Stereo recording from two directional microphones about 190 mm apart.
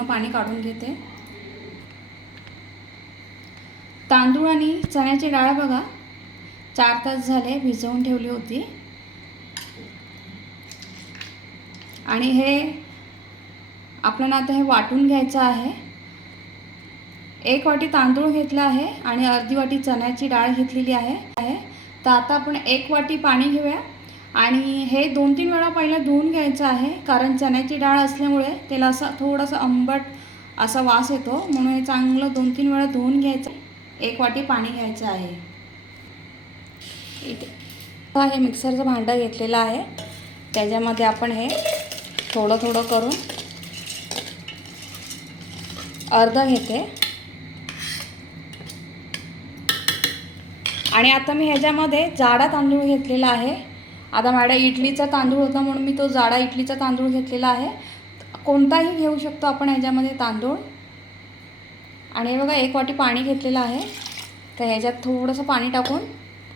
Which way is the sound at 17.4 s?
35° right (ahead or behind).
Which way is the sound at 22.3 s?
40° right (ahead or behind).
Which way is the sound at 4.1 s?
35° right (ahead or behind).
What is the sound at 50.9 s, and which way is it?
A woman's voice, 35° left (ahead or behind).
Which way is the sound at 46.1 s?
40° left (ahead or behind).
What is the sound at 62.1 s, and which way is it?
A woman's voice, 25° left (ahead or behind).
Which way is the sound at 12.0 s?
40° right (ahead or behind).